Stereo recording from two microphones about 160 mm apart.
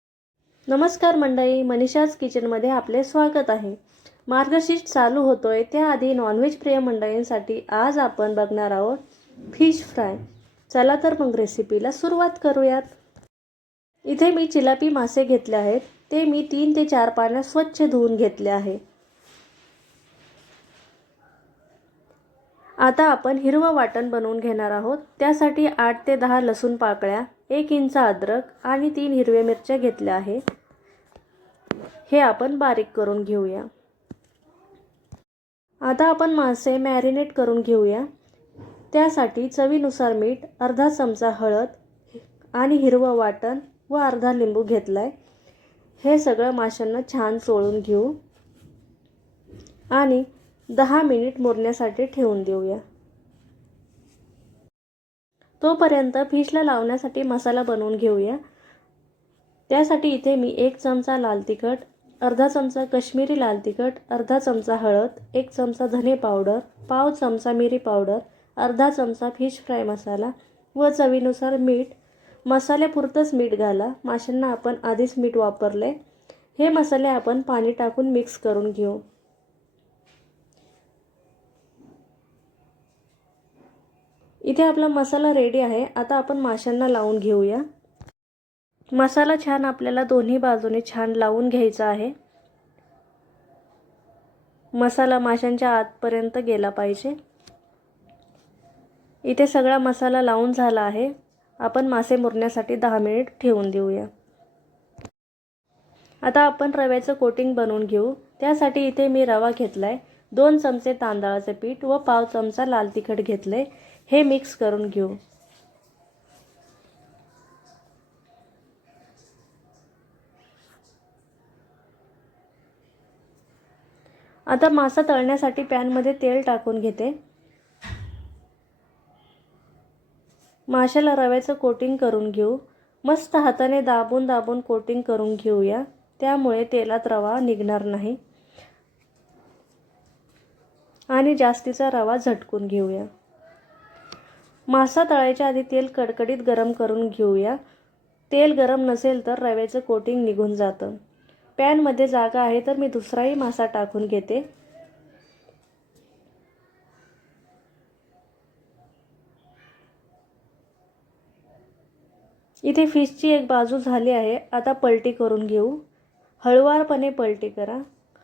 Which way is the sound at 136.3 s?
30° left (ahead or behind).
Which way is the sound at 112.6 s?
15° left (ahead or behind).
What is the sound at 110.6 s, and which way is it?
A woman's voice, 10° left (ahead or behind).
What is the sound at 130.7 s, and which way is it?
A woman's voice, 20° left (ahead or behind).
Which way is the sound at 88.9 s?
Centre (ahead or behind).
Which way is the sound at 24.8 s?
25° left (ahead or behind).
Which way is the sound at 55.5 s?
20° left (ahead or behind).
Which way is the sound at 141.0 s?
20° left (ahead or behind).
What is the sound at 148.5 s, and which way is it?
A woman's voice, 15° left (ahead or behind).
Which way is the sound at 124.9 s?
15° left (ahead or behind).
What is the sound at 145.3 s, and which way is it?
Speech, 45° left (ahead or behind).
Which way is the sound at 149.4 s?
45° left (ahead or behind).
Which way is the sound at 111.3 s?
30° left (ahead or behind).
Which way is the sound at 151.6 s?
40° left (ahead or behind).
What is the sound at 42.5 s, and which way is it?
A woman's voice, 20° left (ahead or behind).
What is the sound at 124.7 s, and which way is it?
A woman's voice, 25° left (ahead or behind).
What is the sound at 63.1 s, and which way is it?
Speech, 25° left (ahead or behind).